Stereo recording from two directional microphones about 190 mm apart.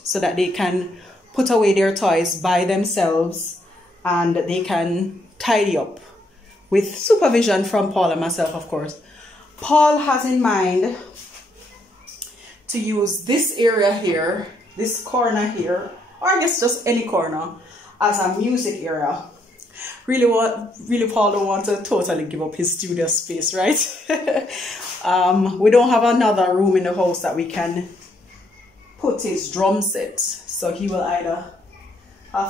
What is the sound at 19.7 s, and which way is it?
A man's voice, 10° right (ahead or behind).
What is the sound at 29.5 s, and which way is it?
A man's voice, centre (ahead or behind).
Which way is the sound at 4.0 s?
5° left (ahead or behind).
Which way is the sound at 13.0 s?
25° right (ahead or behind).